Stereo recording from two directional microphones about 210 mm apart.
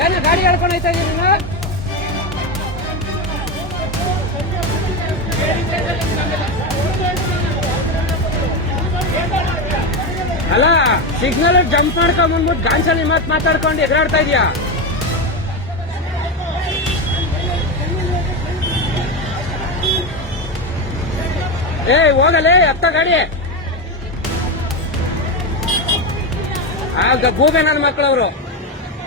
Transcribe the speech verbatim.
ಗಾಡಿ ಹೇಳ್ಕೊಂಡು ಹೋಯ್ತಾ ಇದೀನಿ ಅಲ್ಲ ಸಿಗ್ನಲ್ ಜಂಪ್ ಮಾಡ್ಕೊಂಡ್ ಬಂದ್ಬಿಟ್ಟು ಗಾಂಚಲಿ ಮಾತ್ ಮಾತಾಡ್ಕೊಂಡು ಎದುರಾಡ್ತಾ ಇದೀಯಾ? ಏ ಹೋಗಲೇ ಹತ್ತ ಗಾಡಿ ಆಗ ಗೂಬೆ ನನ್ನ ಮಕ್ಕಳವರು.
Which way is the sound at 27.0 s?
65° left (ahead or behind).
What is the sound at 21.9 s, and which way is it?
Speech, 65° left (ahead or behind).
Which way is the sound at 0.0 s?
50° left (ahead or behind).